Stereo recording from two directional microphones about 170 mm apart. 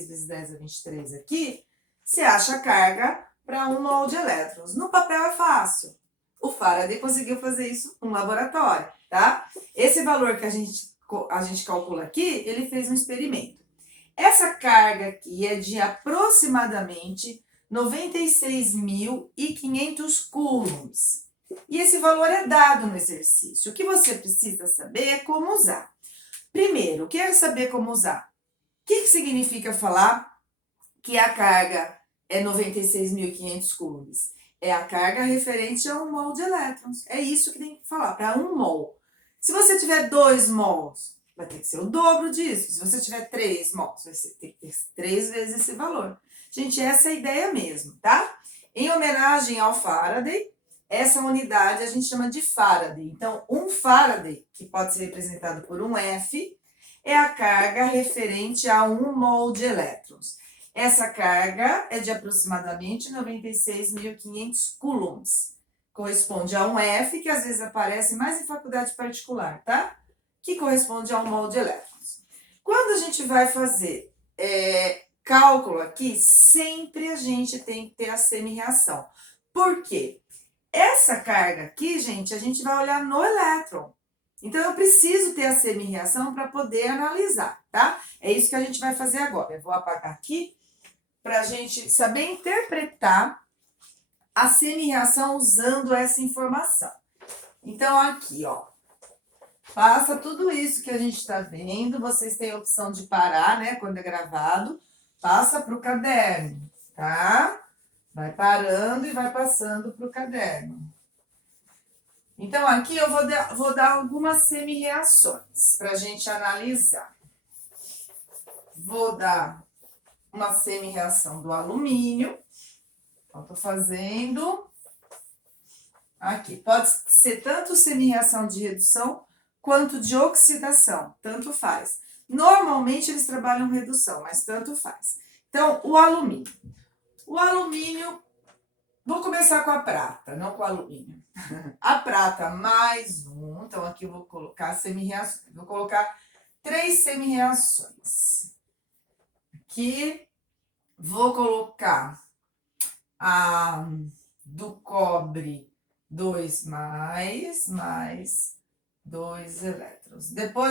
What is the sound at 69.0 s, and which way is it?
A woman's voice, 10° right (ahead or behind).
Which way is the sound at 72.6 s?
15° right (ahead or behind).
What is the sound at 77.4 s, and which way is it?
A woman's voice, 15° right (ahead or behind).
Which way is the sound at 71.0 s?
10° right (ahead or behind).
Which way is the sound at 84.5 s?
15° right (ahead or behind).